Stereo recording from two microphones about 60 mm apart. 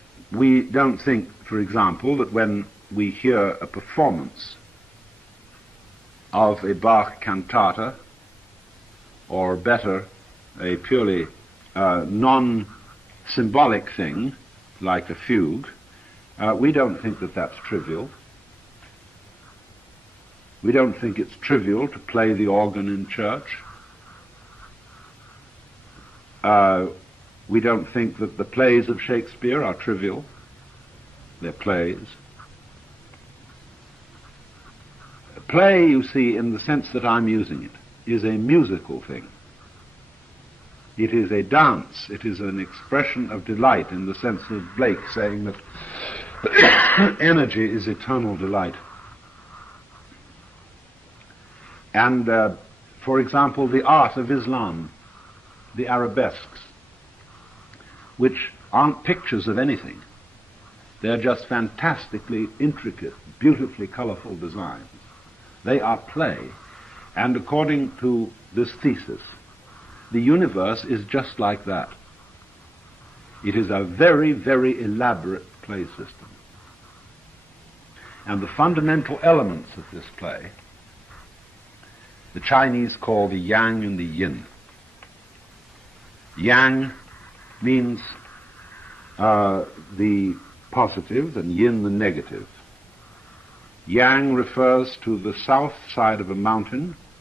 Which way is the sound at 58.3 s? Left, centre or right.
Left.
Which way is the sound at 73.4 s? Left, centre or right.
Left.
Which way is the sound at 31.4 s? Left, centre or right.
Centre.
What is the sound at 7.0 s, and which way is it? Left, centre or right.
Speech, left.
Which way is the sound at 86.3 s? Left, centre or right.
Left.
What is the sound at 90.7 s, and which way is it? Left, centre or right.
A man's voice, left.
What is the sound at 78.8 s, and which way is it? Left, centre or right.
A man's voice, centre.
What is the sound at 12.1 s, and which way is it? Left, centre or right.
Speech, centre.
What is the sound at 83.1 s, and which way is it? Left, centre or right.
A man's voice, left.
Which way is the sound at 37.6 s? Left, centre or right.
Left.